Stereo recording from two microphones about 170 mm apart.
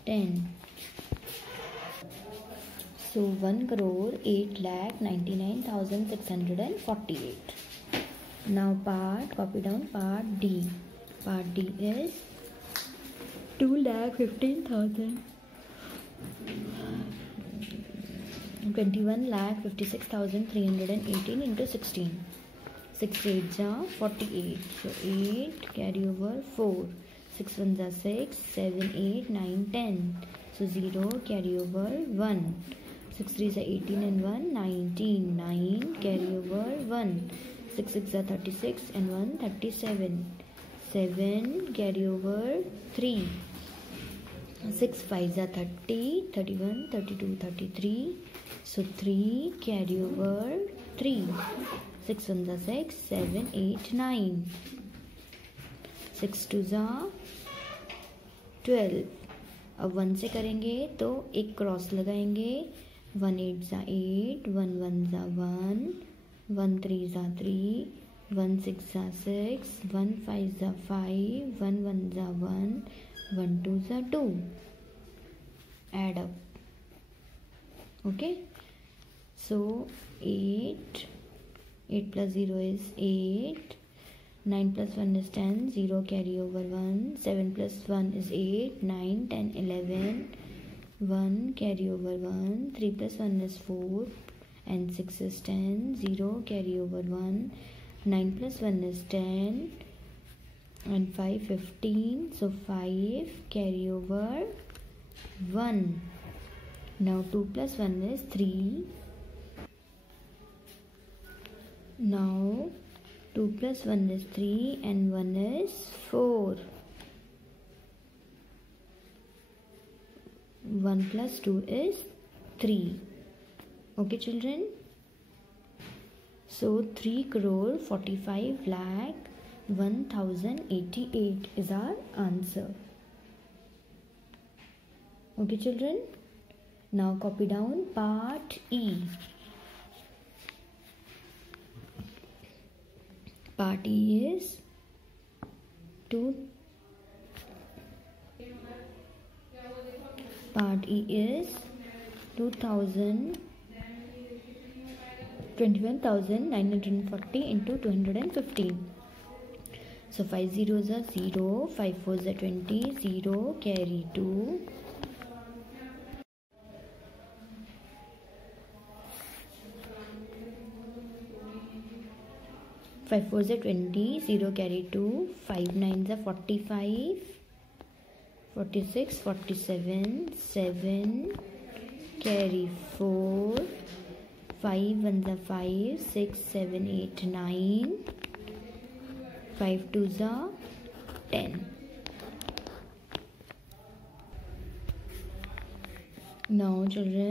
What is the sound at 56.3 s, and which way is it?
A woman's voice, 5° left (ahead or behind).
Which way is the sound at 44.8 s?
5° left (ahead or behind).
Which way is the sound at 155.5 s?
5° left (ahead or behind).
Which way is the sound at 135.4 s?
10° left (ahead or behind).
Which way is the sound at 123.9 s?
5° left (ahead or behind).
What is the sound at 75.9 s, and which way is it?
Speech, 5° left (ahead or behind).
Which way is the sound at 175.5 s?
Centre (ahead or behind).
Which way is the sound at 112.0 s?
5° left (ahead or behind).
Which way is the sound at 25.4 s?
5° left (ahead or behind).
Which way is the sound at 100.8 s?
5° left (ahead or behind).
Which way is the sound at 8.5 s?
10° left (ahead or behind).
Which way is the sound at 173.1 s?
5° left (ahead or behind).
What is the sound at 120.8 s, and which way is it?
A woman's voice, 10° left (ahead or behind).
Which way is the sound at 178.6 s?
5° left (ahead or behind).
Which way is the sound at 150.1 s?
5° left (ahead or behind).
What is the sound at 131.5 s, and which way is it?
A woman's voice, 10° left (ahead or behind).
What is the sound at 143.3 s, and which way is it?
A woman's voice, 5° left (ahead or behind).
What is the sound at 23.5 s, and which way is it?
A woman's voice, centre (ahead or behind).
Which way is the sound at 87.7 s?
5° left (ahead or behind).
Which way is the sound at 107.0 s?
5° left (ahead or behind).